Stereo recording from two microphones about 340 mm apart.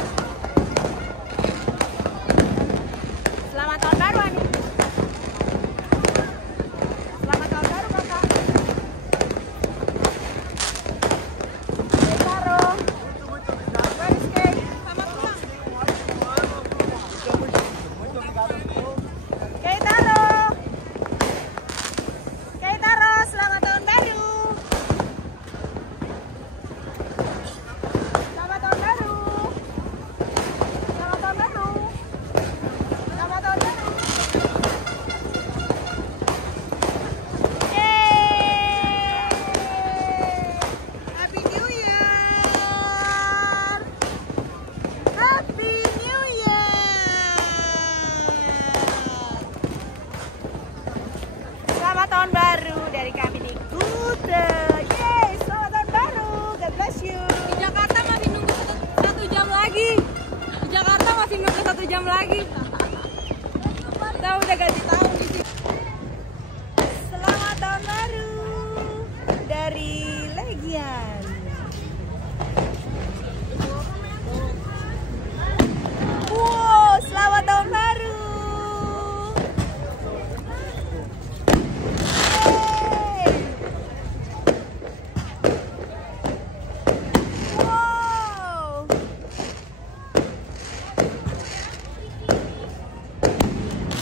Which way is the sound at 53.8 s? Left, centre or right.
Right.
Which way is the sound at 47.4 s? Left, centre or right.
Centre.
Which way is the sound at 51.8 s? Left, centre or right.
Centre.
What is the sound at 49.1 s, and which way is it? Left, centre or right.
Fireworks, centre.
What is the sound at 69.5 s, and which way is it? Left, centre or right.
Vehicle, centre.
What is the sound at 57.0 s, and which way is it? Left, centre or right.
Fireworks, right.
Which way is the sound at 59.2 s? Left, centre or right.
Centre.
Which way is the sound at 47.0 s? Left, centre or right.
Centre.